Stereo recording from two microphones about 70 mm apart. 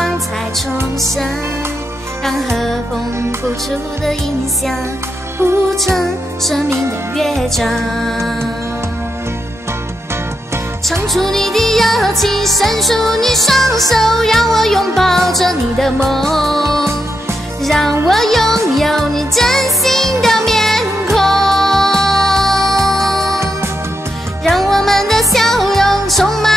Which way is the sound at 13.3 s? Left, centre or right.
Centre.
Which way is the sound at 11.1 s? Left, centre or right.
Centre.